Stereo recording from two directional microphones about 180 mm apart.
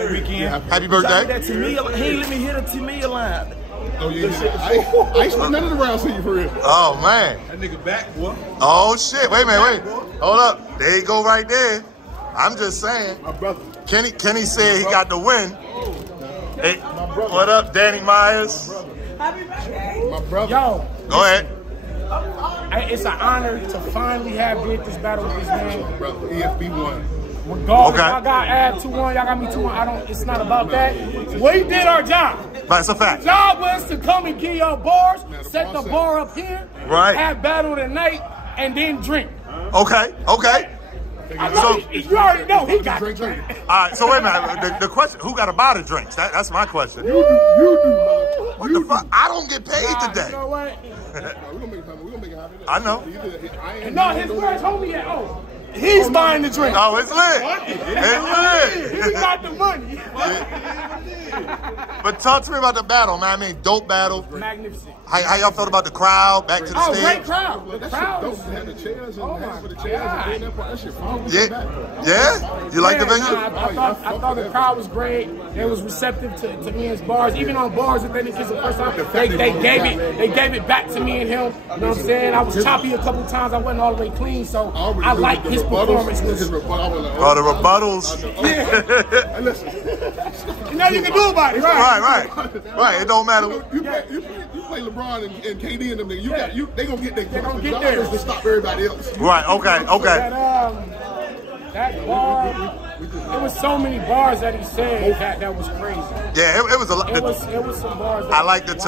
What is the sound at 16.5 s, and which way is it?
Speech, 10° right (ahead or behind).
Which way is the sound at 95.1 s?
Centre (ahead or behind).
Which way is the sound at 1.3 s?
5° right (ahead or behind).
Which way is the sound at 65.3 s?
15° right (ahead or behind).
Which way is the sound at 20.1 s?
5° right (ahead or behind).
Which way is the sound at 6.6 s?
20° right (ahead or behind).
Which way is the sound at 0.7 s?
25° right (ahead or behind).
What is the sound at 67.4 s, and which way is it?
A man's voice, 10° right (ahead or behind).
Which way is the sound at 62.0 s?
10° right (ahead or behind).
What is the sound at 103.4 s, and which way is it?
A man's voice, 10° right (ahead or behind).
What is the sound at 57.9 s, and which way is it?
A man's voice, 15° right (ahead or behind).